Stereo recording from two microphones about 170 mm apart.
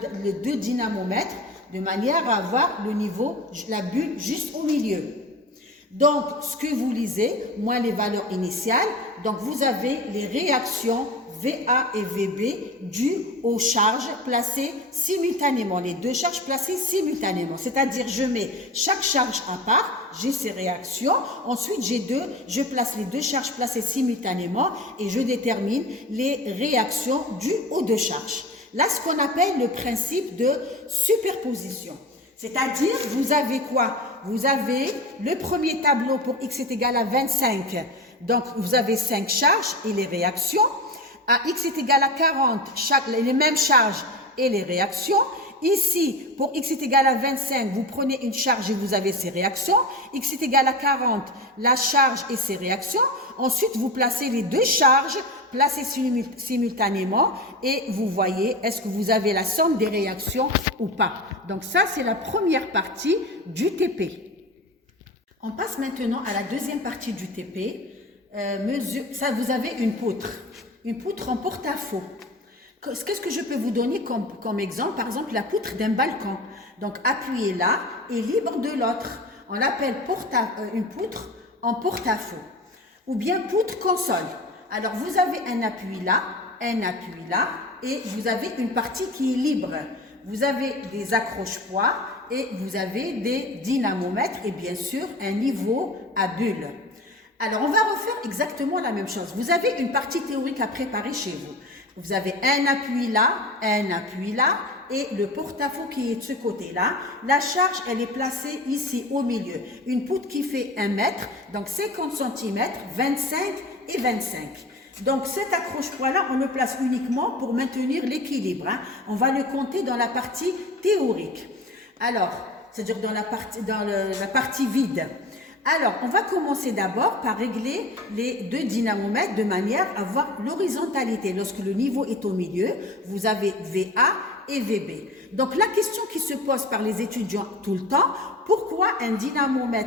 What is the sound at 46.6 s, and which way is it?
Speech, 60° right (ahead or behind).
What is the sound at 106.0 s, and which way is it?
A woman's voice, 65° right (ahead or behind).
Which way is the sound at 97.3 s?
55° right (ahead or behind).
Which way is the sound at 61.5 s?
90° right.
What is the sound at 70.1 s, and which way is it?
Speech, 35° right (ahead or behind).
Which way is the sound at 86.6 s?
55° right (ahead or behind).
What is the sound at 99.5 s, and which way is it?
A woman's voice, 65° right (ahead or behind).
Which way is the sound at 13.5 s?
45° right (ahead or behind).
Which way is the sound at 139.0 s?
60° right (ahead or behind).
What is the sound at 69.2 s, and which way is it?
Speech, 55° right (ahead or behind).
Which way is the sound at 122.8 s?
65° right (ahead or behind).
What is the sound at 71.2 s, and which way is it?
A woman's voice, 55° right (ahead or behind).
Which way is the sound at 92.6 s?
60° right (ahead or behind).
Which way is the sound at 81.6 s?
60° right (ahead or behind).